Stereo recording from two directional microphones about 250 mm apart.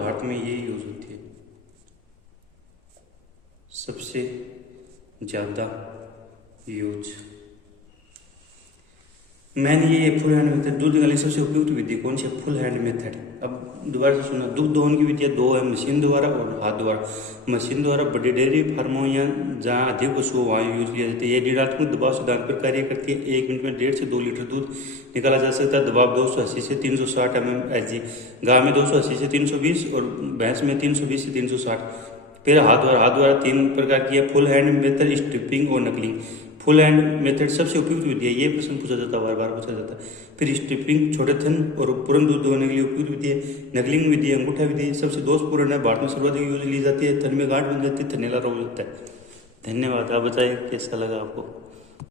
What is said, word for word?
भारत में ये यूज होती है। सबसे ज्यादा यूज मैंने ये फुल हैंड मेथड दूध निकालने सबसे उपयुक्त विधि कौन सी? Full hand method. अब दोबारा से सुना, दूध दोहन की विधियां दो है, मशीन द्वारा और हाथ द्वारा। मशीन द्वारा बड़ी डेयरी फार्मों या जहाँ अधिक पशु वहाँ यूज किया जाता है। यह ऋणात्मक दबाव सिद्धांत पर कार्य करती है। एक मिनट में डेढ़ से दो लीटर दूध निकाला जा सकता है। दबाव दो सौ अस्सी से तीन सौ साठ एम एम एच जी। गाय में दो सौ अस्सी से तीन सौ बीस और भैंस में तीन सौ बीस से तीन सौ साठ। फिर हाथ द्वारा हाथ द्वारा तीन प्रकार की है, फुल हैंड मेथड, स्ट्रिपिंग और नकलिंग। फुल हैंड मेथड सबसे उपयुक्त विधि है। ये प्रश्न पूछा जाता है, बार बार पूछा जाता है। फिर स्ट्रिपिंग छोटे थन और पूर्ण दूध दोहने के लिए उपयुक्त विधि है। नकलिंग विधि है, अंगूठा विधि सबसे दोषपूर्ण है। भारत में सर्वाधिक यूज ली जाती है। थन में गांठ बन जाती है, थनेला रोग होता है। धन्यवाद। आप बताइए कैसा लगा आपको।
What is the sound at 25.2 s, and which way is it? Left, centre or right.
A man's voice, right.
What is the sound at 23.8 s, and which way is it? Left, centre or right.
A man's voice, right.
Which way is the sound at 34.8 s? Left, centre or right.
Right.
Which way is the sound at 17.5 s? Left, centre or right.
Right.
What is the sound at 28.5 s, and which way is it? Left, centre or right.
A man's voice, right.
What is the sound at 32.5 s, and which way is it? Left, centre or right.
A man's voice, right.